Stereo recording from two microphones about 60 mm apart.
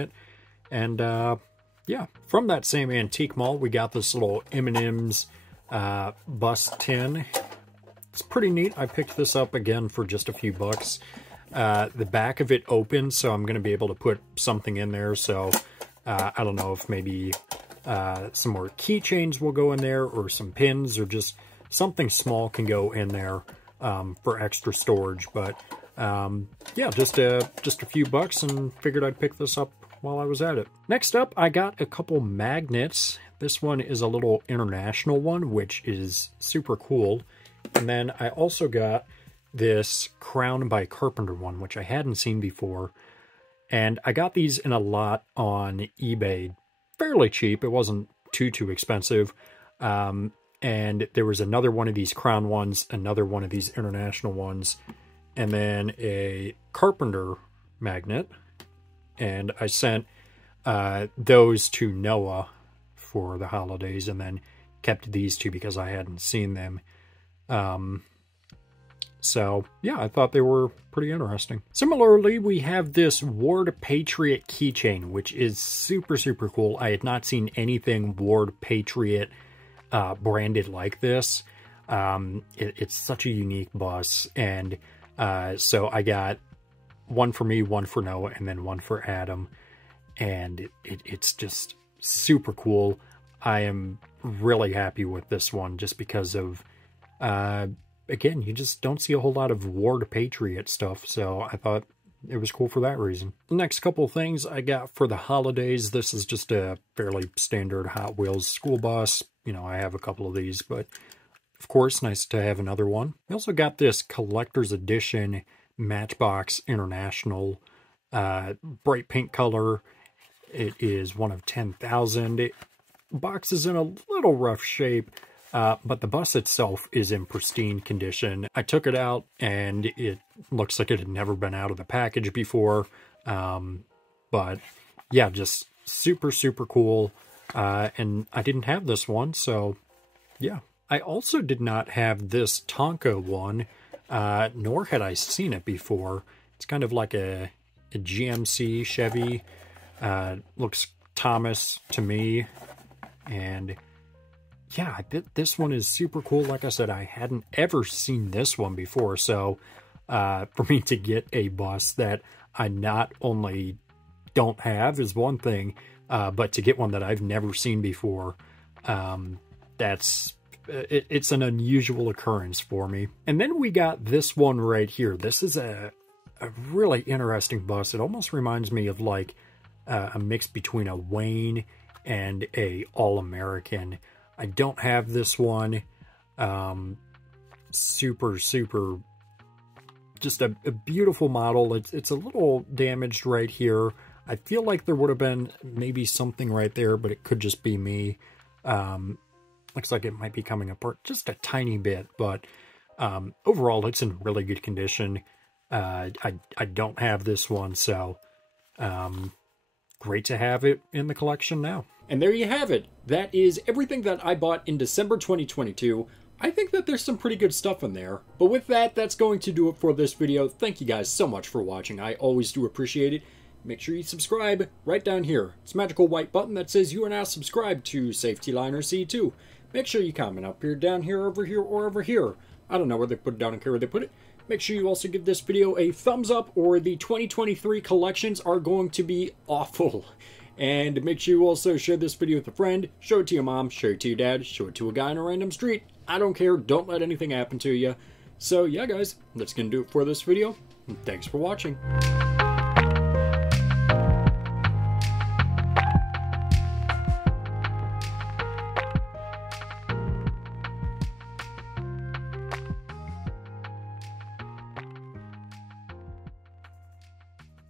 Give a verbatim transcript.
And uh, yeah, from that same antique mall, we got this little M and M's uh, bust tin. It's pretty neat. I picked this up again for just a few bucks. Uh, the back of it opens, so I'm going to be able to put something in there. So uh, I don't know if maybe uh, some more keychains will go in there, or some pins, or just something small can go in there um, for extra storage. But um, yeah, just a, just a few bucks, and figured I'd pick this up while I was at it. Next up, I got a couple magnets. This one is a little international one, which is super cool. And then I also got this Crown by Carpenter one, which I hadn't seen before. And I got these in a lot on eBay, fairly cheap. It wasn't too, too expensive. Um, and there was another one of these Crown ones, another one of these international ones, and then a Carpenter magnet. And I sent uh, those to Noah for the holidays, and then kept these two because I hadn't seen them. Um, so, yeah, I thought they were pretty interesting. Similarly, we have this Ward Patriot keychain, which is super, super cool. I had not seen anything Ward Patriot uh, branded like this. Um, it, it's such a unique bus, and uh, so I got one for me, one for Noah, and then one for Adam, and it, it, it's just super cool. I am really happy with this one just because of Uh, again, you just don't see a whole lot of Ward Patriot stuff, so I thought it was cool for that reason. The next couple things I got for the holidays, this is just a fairly standard Hot Wheels school bus. You know, I have a couple of these, but of course, nice to have another one. I also got this collector's edition Matchbox International, uh, bright pink color. It is one of ten thousand. It, box is in a little rough shape. Uh, but the bus itself is in pristine condition. I took it out, and it looks like it had never been out of the package before. Um, but yeah, just super, super cool. Uh, and I didn't have this one, so yeah. I also did not have this Tonka one, uh, nor had I seen it before. It's kind of like a, a G M C Chevy. Uh, looks Thomas to me, and yeah, this one is super cool. Like I said, I hadn't ever seen this one before, so uh, for me to get a bus that I not only don't have is one thing, uh, but to get one that I've never seen before, um, that's it, it's an unusual occurrence for me. And then we got this one right here. This is a, a really interesting bus. It almost reminds me of like uh, a mix between a Wayne and a All-American. I don't have this one. Um, super, super, just a, a beautiful model. It's, it's a little damaged right here. I feel like there would have been maybe something right there, but it could just be me. Um, looks like it might be coming apart just a tiny bit, but um, overall it's in really good condition. Uh, I, I don't have this one, so um, great to have it in the collection now. And there you have it. That is everything that I bought in December twenty twenty-two. I think that there's some pretty good stuff in there. But with that, that's going to do it for this video. Thank you guys so much for watching. I always do appreciate it. Make sure you subscribe right down here. It's a magical white button that says you are now subscribed to Safety Liner C two. Make sure you comment up here, down here, over here, or over here. I don't know where they put it, down, I don't care where they put it. Make sure you also give this video a thumbs up, or the twenty twenty-three collections are going to be awful. And make sure you also share this video with a friend, show it to your mom, show it to your dad, show it to a guy in a random street. I don't care, don't let anything happen to you. So yeah guys, that's gonna do it for this video. Thanks for watching.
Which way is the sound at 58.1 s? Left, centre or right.
Left.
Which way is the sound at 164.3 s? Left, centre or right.
Left.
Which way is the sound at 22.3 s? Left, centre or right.
Left.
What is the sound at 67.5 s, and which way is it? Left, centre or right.
Speech, left.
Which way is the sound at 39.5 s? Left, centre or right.
Centre.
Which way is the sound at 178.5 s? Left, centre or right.
Left.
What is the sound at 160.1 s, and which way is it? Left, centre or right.
Speech, left.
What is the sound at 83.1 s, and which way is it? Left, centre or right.
Speech, left.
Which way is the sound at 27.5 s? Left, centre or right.
Left.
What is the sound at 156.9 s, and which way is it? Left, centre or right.
Speech, left.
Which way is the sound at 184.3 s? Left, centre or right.
Left.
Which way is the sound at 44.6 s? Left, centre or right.
Left.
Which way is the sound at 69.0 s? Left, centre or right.
Centre.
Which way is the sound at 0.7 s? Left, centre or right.
Left.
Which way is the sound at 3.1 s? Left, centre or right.
Centre.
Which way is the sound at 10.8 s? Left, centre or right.
Centre.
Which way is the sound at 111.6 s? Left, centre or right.
Centre.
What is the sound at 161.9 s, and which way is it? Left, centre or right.
Speech, left.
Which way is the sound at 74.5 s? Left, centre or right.
Left.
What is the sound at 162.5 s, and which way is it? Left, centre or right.
Speech, left.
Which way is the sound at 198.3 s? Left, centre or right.
Left.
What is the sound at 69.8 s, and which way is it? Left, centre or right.
Speech, left.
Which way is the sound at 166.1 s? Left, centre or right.
Left.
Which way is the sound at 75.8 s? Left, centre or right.
Left.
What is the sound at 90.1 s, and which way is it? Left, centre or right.
Speech, left.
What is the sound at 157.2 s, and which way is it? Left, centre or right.
Speech, centre.